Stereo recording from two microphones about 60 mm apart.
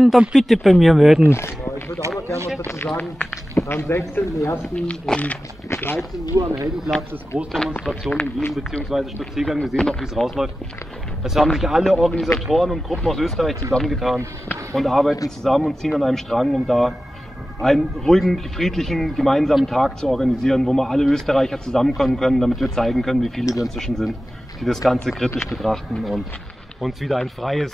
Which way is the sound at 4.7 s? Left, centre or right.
Centre.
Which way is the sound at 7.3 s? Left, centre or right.
Right.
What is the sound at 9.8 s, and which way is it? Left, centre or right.
Speech, centre.